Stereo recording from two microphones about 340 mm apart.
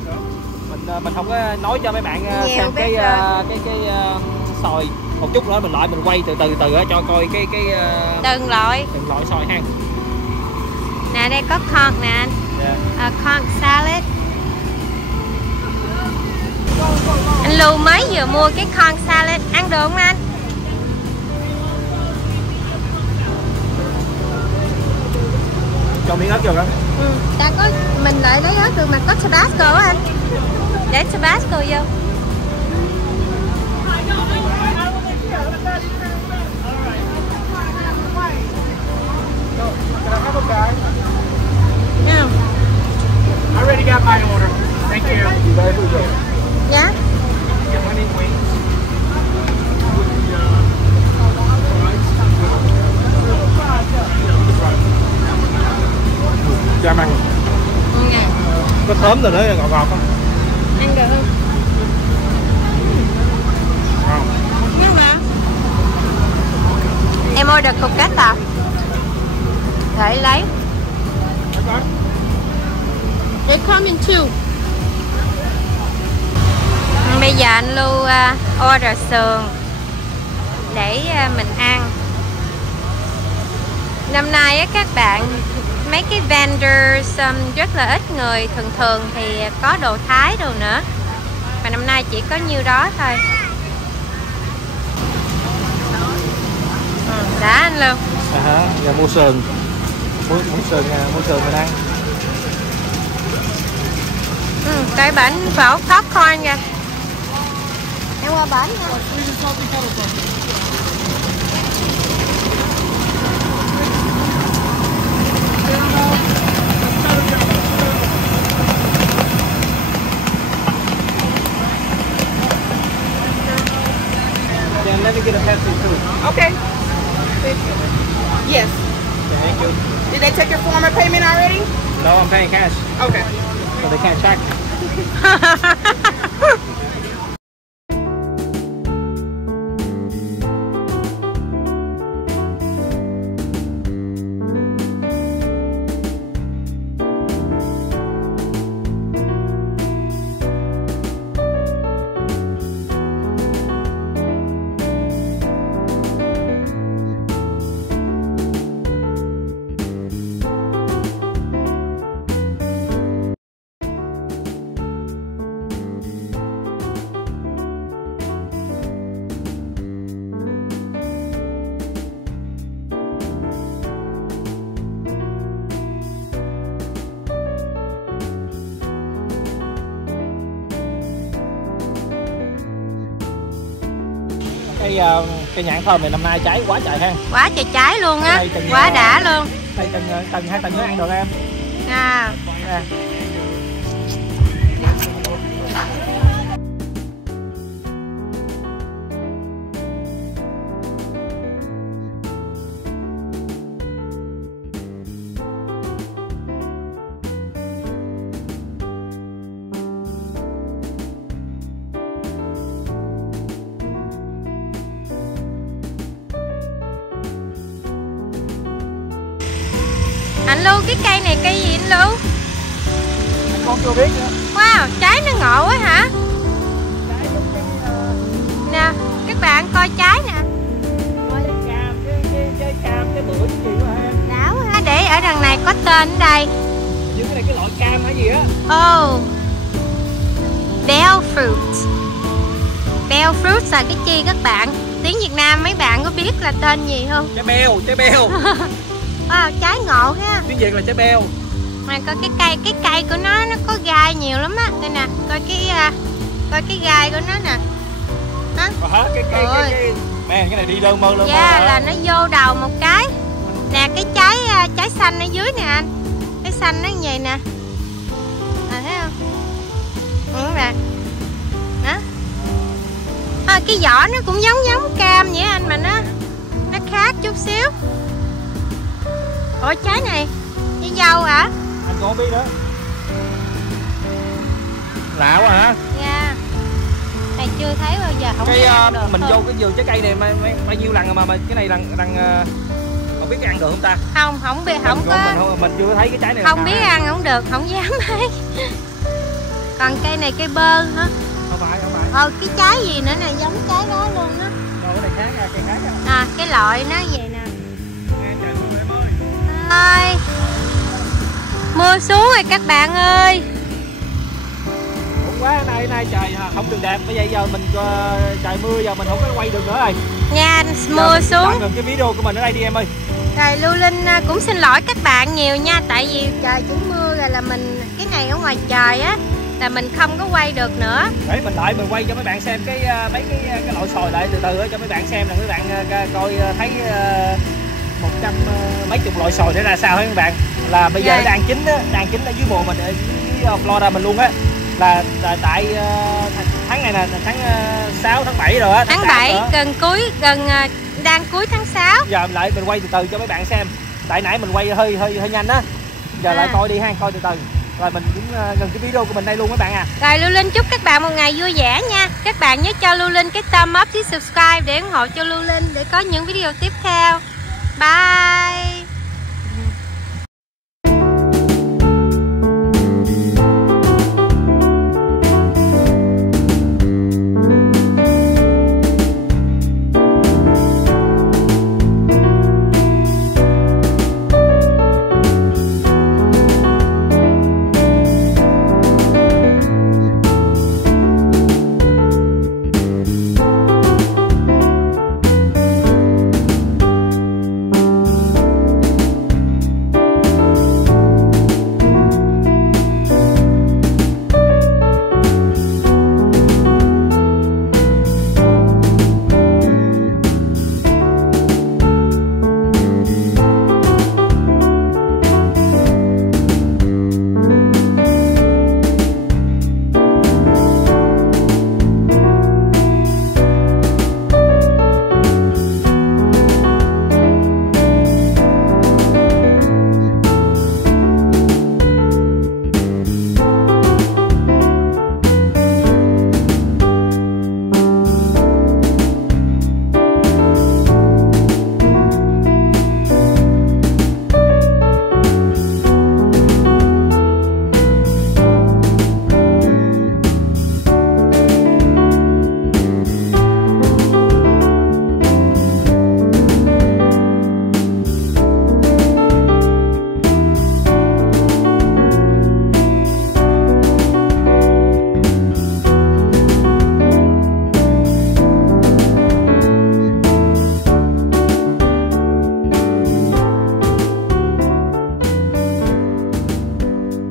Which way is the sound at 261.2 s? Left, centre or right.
Centre.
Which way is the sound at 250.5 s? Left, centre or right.
Right.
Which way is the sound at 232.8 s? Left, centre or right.
Centre.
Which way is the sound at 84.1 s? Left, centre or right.
Centre.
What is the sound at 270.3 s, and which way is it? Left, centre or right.
Speech, centre.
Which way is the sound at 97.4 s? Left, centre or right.
Centre.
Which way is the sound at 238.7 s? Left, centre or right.
Centre.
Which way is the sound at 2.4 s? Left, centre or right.
Centre.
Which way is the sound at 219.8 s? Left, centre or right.
Left.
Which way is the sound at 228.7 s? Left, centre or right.
Centre.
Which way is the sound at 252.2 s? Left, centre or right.
Centre.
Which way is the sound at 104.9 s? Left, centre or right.
Centre.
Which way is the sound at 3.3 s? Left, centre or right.
Centre.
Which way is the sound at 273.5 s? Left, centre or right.
Centre.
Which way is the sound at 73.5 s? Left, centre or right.
Centre.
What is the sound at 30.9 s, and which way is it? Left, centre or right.
Speech, centre.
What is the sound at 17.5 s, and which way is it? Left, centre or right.
Speech, centre.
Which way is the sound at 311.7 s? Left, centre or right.
Centre.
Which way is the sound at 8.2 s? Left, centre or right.
Centre.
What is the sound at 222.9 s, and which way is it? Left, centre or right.
Music, centre.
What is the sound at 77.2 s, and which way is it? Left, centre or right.
Speech, centre.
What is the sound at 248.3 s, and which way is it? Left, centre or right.
Speech, centre.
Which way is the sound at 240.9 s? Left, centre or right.
Centre.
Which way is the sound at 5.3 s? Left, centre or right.
Centre.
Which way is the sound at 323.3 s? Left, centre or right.
Centre.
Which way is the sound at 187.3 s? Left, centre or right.
Centre.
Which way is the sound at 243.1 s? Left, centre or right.
Centre.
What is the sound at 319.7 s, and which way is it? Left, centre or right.
Speech, centre.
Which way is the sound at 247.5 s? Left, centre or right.
Right.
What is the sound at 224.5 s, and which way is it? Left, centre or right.
Speech, centre.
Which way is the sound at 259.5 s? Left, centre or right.
Centre.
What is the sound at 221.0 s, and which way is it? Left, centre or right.
Speech, centre.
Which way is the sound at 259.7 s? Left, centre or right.
Right.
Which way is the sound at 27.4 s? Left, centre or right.
Centre.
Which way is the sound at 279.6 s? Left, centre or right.
Centre.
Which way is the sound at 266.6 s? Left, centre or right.
Centre.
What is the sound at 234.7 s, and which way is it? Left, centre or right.
Speech, centre.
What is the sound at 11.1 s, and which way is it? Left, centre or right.
Speech, centre.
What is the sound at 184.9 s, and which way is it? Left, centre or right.
Speech, centre.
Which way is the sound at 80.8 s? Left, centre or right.
Centre.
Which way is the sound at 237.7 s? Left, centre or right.
Right.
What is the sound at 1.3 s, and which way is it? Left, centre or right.
Speech, centre.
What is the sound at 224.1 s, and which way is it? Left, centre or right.
Speech, centre.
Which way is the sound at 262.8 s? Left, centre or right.
Centre.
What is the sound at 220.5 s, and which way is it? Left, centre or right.
Music, centre.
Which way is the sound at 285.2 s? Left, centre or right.
Right.